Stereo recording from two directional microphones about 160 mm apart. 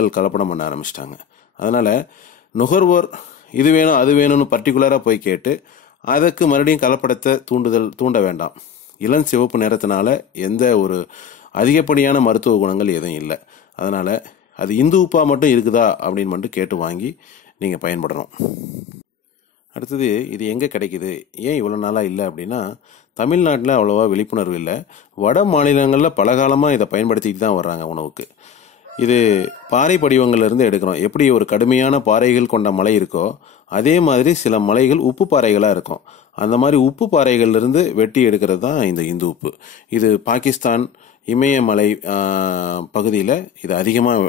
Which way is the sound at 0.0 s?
55° left (ahead or behind).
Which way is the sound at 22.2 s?
50° left (ahead or behind).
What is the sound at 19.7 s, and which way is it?
Speech, 50° left (ahead or behind).